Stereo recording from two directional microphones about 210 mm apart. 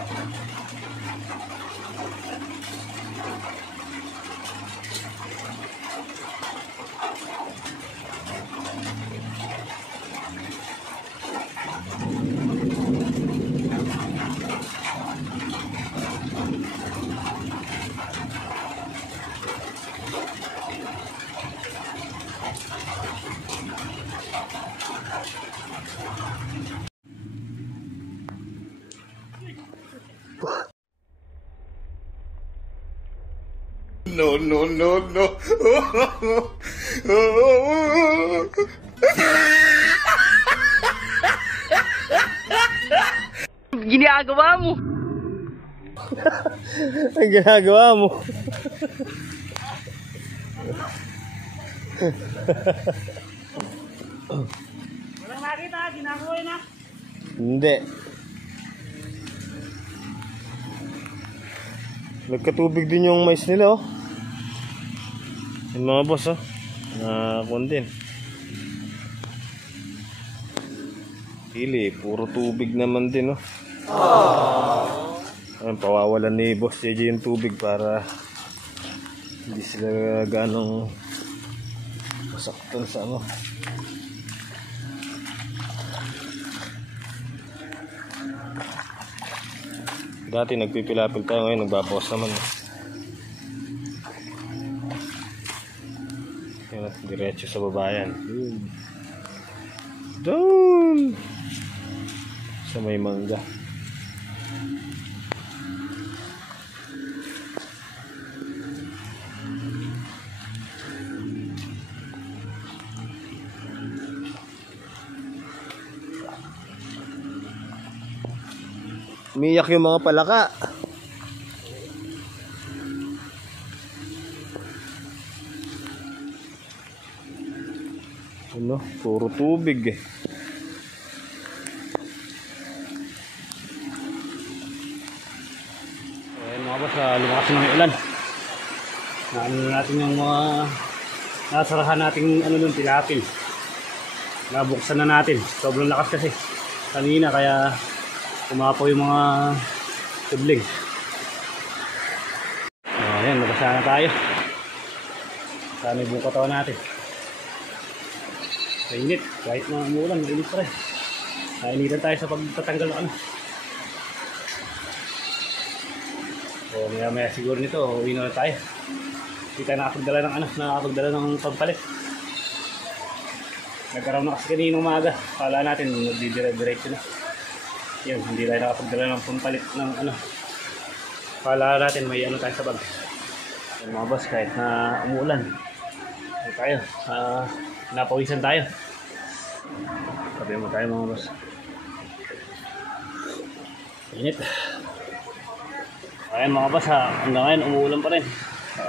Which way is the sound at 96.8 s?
5° right (ahead or behind).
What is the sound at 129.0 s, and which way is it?
Speech, 10° right (ahead or behind).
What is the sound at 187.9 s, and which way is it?
Speech, centre (ahead or behind).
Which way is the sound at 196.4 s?
Centre (ahead or behind).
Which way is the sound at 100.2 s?
Centre (ahead or behind).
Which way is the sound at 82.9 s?
20° right (ahead or behind).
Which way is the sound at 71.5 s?
Centre (ahead or behind).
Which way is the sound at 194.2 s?
Centre (ahead or behind).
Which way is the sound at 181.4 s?
Centre (ahead or behind).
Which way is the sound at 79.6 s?
15° right (ahead or behind).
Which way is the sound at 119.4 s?
5° right (ahead or behind).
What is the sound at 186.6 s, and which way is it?
Speech, centre (ahead or behind).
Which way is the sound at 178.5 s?
Centre (ahead or behind).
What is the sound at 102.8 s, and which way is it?
Speech, 10° right (ahead or behind).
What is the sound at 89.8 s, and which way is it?
Speech, centre (ahead or behind).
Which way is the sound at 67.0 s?
Centre (ahead or behind).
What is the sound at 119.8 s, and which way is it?
Speech, 15° right (ahead or behind).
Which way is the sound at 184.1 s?
Centre (ahead or behind).